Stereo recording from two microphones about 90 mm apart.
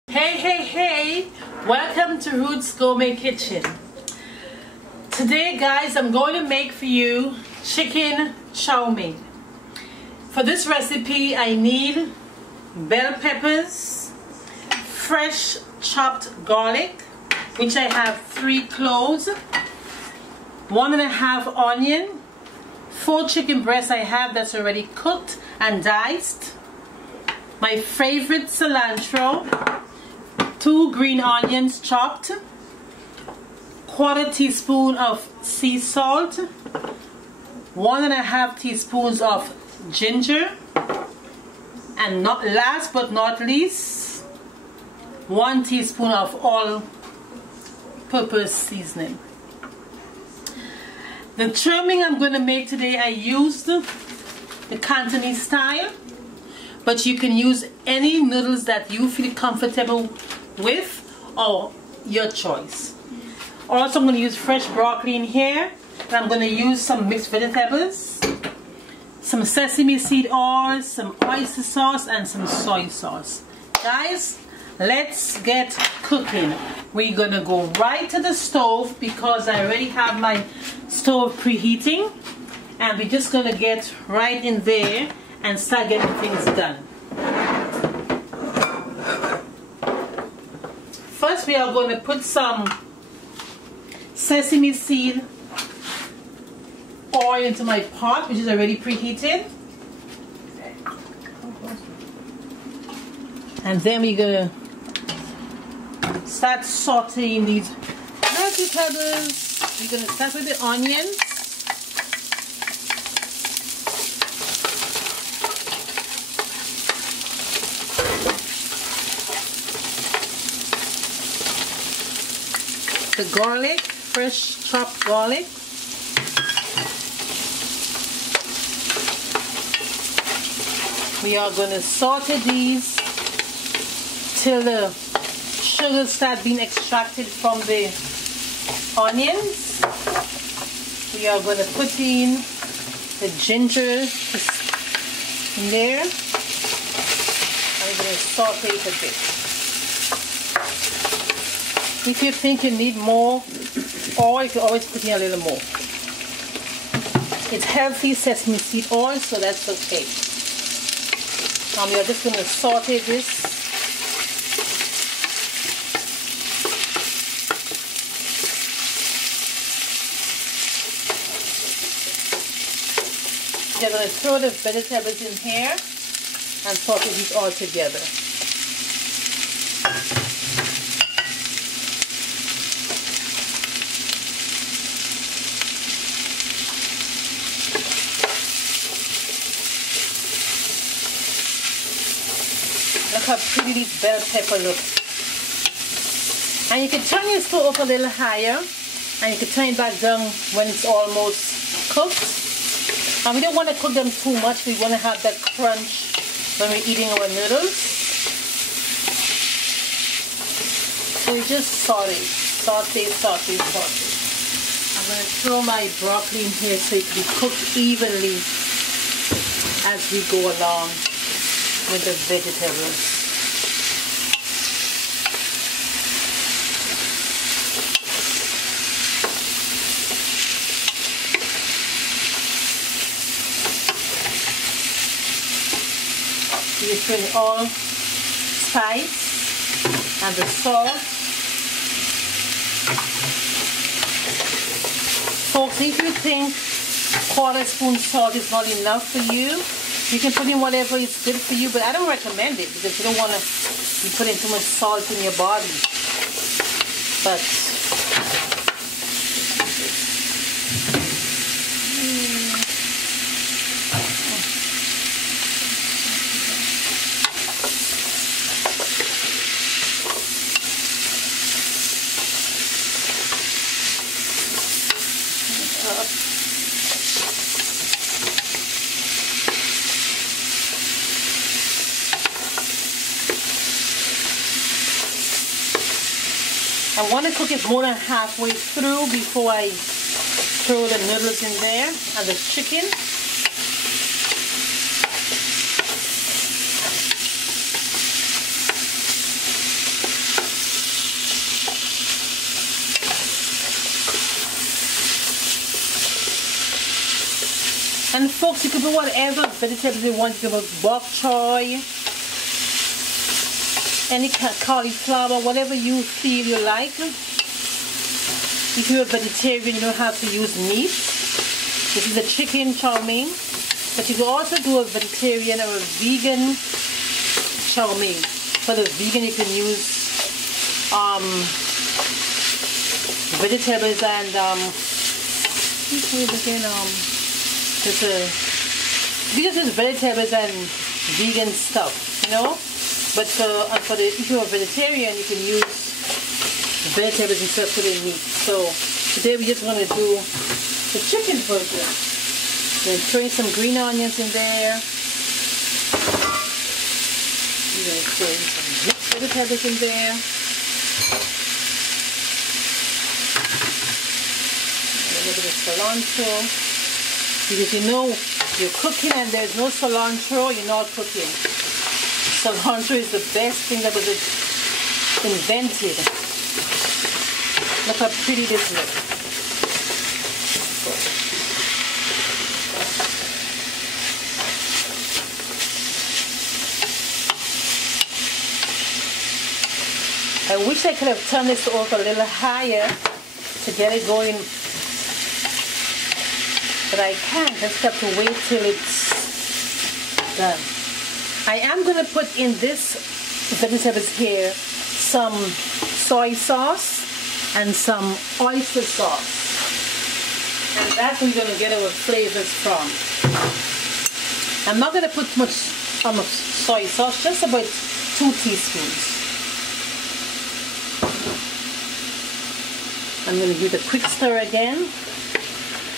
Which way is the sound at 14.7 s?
10° right (ahead or behind).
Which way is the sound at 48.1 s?
20° right (ahead or behind).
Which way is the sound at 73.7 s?
15° right (ahead or behind).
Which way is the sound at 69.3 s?
15° right (ahead or behind).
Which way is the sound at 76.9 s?
25° right (ahead or behind).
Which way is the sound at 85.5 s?
20° left (ahead or behind).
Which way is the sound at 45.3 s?
15° right (ahead or behind).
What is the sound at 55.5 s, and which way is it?
Speech, 20° right (ahead or behind).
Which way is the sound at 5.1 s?
Centre (ahead or behind).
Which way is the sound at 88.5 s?
40° left (ahead or behind).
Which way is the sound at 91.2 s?
25° left (ahead or behind).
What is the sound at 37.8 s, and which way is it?
A woman's voice, 15° right (ahead or behind).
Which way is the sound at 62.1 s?
Centre (ahead or behind).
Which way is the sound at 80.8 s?
15° left (ahead or behind).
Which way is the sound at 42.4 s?
15° right (ahead or behind).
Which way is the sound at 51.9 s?
20° right (ahead or behind).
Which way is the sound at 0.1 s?
Centre (ahead or behind).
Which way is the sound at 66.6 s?
20° right (ahead or behind).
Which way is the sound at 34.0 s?
15° right (ahead or behind).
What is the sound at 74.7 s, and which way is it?
Speech, 30° right (ahead or behind).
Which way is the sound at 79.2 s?
15° right (ahead or behind).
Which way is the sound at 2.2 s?
Centre (ahead or behind).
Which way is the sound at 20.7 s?
15° right (ahead or behind).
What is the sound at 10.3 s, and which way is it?
A woman's voice, centre (ahead or behind).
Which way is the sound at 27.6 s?
15° right (ahead or behind).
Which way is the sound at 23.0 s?
15° right (ahead or behind).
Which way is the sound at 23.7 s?
20° right (ahead or behind).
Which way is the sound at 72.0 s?
15° right (ahead or behind).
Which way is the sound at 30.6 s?
10° right (ahead or behind).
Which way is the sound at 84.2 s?
Centre (ahead or behind).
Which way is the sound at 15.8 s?
10° right (ahead or behind).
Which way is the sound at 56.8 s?
Centre (ahead or behind).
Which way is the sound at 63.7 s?
Centre (ahead or behind).